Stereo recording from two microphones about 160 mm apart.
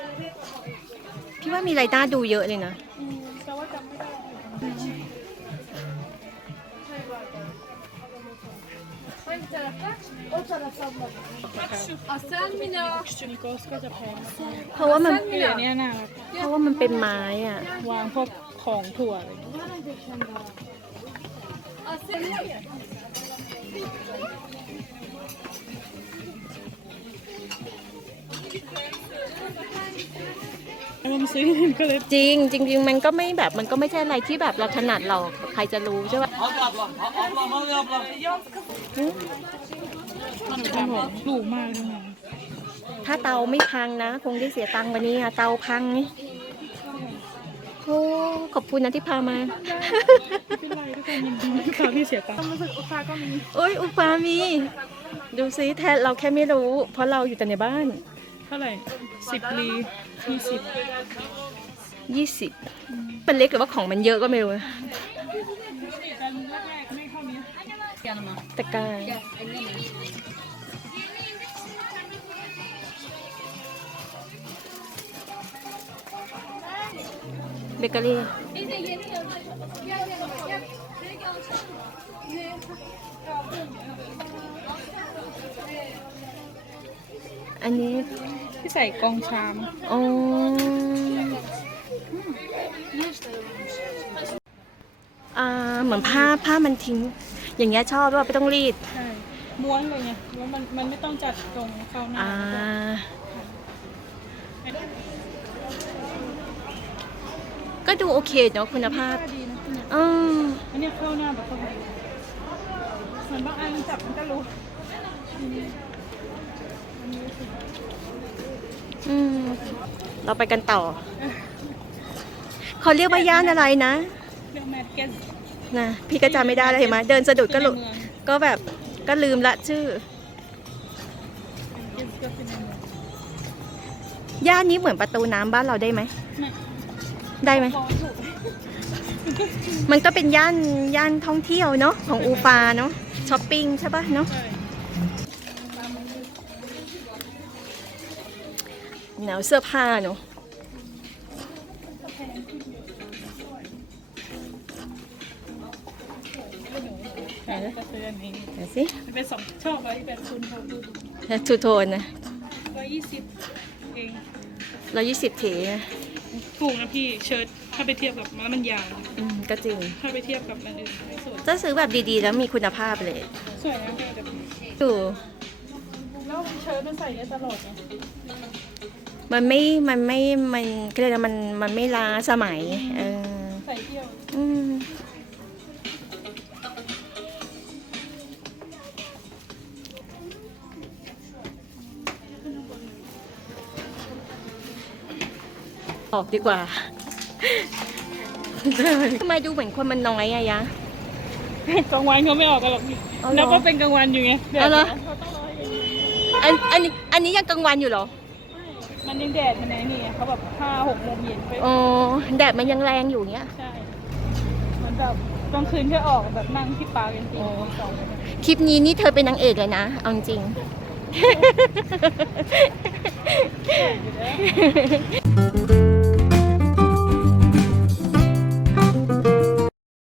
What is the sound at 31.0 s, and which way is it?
Speech, 60° left (ahead or behind).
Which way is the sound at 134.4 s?
5° left (ahead or behind).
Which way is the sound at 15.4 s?
70° right (ahead or behind).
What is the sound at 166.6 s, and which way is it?
Speech, 55° left (ahead or behind).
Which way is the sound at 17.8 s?
35° right (ahead or behind).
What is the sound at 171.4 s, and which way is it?
A woman's voice, centre (ahead or behind).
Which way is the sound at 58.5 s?
35° left (ahead or behind).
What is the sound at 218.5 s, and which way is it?
A woman's voice, 5° right (ahead or behind).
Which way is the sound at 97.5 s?
10° left (ahead or behind).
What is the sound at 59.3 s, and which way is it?
Speech, 65° left (ahead or behind).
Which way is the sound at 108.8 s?
5° right (ahead or behind).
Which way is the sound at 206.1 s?
5° right (ahead or behind).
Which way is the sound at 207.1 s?
Centre (ahead or behind).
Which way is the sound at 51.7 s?
60° right (ahead or behind).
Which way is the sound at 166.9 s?
45° left (ahead or behind).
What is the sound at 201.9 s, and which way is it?
Speech, 20° right (ahead or behind).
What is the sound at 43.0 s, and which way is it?
Speech, 10° right (ahead or behind).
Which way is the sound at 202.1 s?
35° right (ahead or behind).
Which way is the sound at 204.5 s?
5° right (ahead or behind).